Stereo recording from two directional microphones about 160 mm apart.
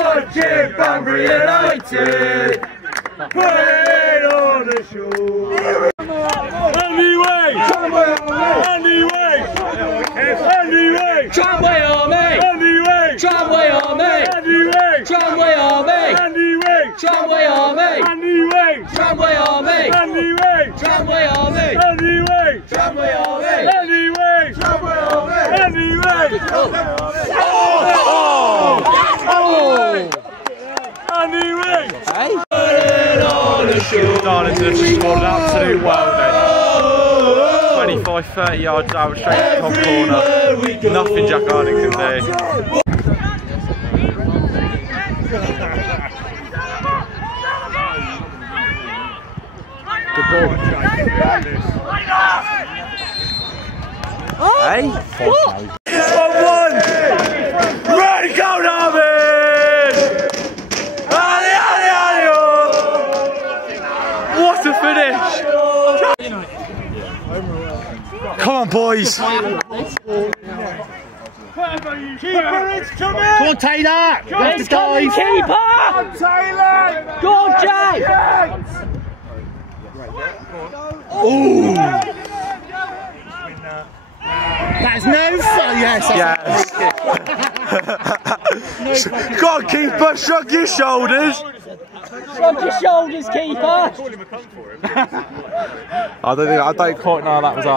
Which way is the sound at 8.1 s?
50° left (ahead or behind).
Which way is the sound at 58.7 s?
10° left (ahead or behind).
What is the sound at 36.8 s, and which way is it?
Chant, 50° right (ahead or behind).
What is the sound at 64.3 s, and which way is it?
Chatter, 15° left (ahead or behind).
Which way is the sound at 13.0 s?
90° left.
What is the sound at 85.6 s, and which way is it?
Chatter, 90° right.